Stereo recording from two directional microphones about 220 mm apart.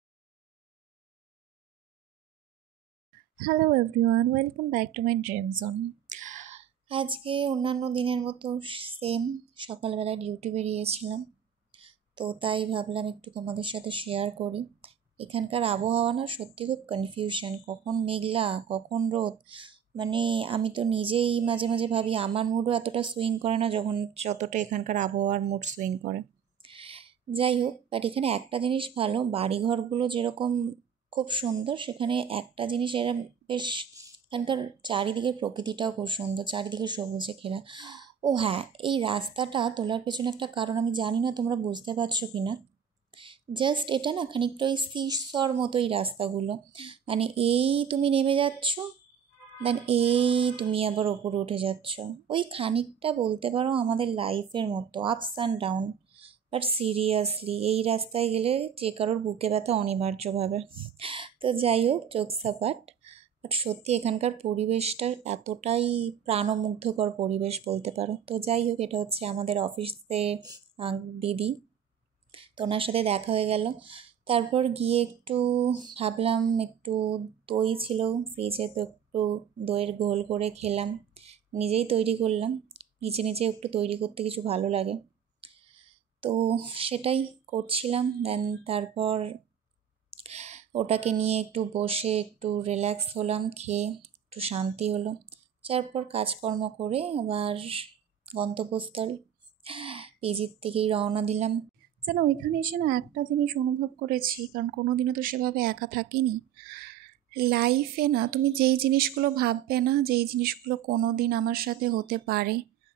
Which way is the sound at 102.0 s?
40° right (ahead or behind).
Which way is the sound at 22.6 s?
25° right (ahead or behind).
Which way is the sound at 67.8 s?
30° right (ahead or behind).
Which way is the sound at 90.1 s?
25° right (ahead or behind).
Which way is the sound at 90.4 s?
30° right (ahead or behind).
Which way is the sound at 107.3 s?
45° right (ahead or behind).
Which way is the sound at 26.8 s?
25° right (ahead or behind).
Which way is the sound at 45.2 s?
20° right (ahead or behind).